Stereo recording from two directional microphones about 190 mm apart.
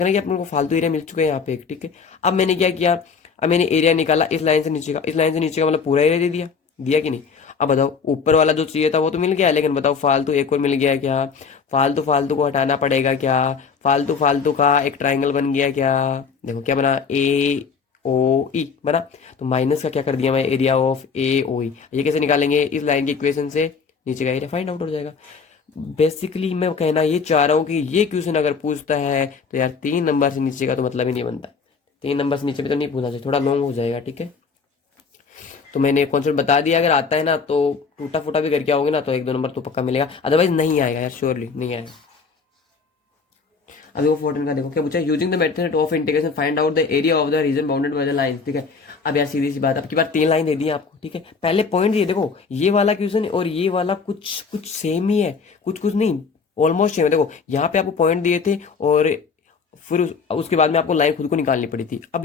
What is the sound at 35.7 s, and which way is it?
Speech, 40° left (ahead or behind).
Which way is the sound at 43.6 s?
50° left (ahead or behind).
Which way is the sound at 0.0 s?
40° left (ahead or behind).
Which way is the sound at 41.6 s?
35° left (ahead or behind).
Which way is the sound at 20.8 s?
35° left (ahead or behind).